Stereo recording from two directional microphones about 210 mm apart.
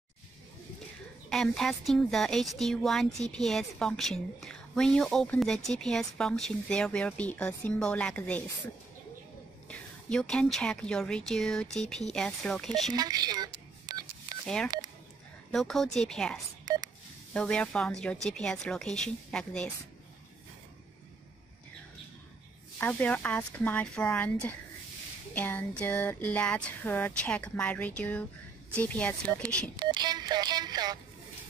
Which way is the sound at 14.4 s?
5° left (ahead or behind).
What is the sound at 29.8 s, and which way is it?
Speech, 20° right (ahead or behind).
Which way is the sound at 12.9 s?
20° right (ahead or behind).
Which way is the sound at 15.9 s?
5° left (ahead or behind).